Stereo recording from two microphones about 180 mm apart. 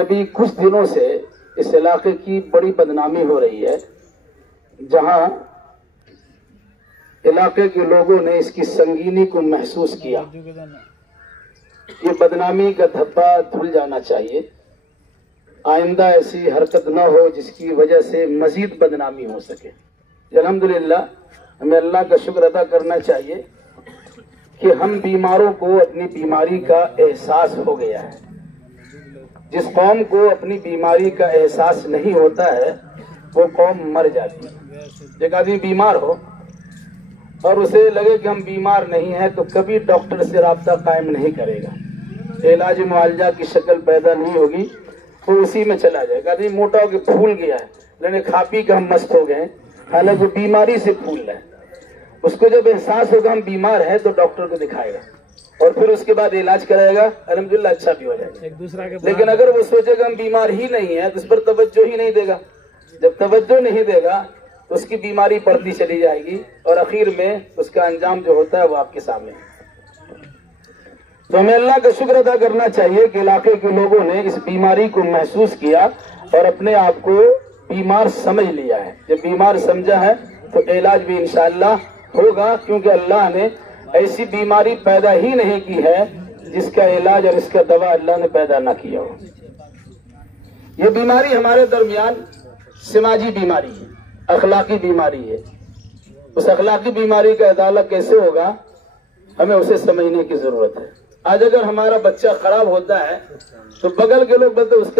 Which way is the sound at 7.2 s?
65° right (ahead or behind).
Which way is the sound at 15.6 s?
40° right (ahead or behind).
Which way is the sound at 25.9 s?
45° right (ahead or behind).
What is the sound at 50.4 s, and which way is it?
A man's voice, 45° right (ahead or behind).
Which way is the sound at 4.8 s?
30° right (ahead or behind).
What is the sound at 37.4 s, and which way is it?
A man's voice, 30° right (ahead or behind).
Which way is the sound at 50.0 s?
25° right (ahead or behind).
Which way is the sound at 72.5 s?
40° right (ahead or behind).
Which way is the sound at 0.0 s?
30° right (ahead or behind).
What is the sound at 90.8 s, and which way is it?
A man's voice, 40° right (ahead or behind).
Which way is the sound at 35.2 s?
35° right (ahead or behind).